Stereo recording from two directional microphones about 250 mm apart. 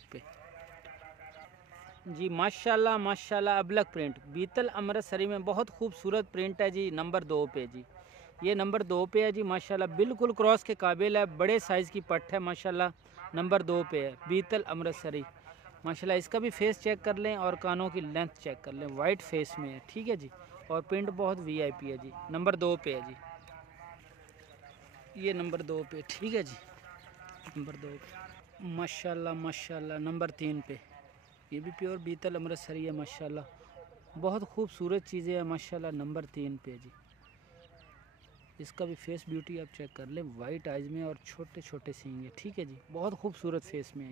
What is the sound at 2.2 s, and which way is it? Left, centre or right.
A man's voice, centre.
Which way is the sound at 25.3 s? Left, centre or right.
Right.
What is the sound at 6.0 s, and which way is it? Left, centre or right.
A man's voice, centre.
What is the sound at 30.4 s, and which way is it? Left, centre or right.
Speech, right.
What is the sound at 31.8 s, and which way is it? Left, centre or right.
Speech, centre.